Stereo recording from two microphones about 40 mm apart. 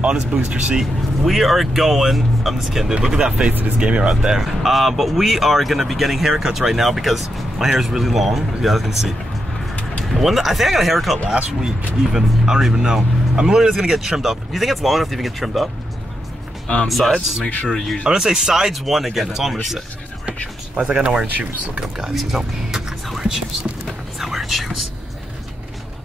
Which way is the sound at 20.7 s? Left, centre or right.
Right.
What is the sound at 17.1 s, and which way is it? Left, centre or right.
Speech, centre.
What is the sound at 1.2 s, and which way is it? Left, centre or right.
Speech, centre.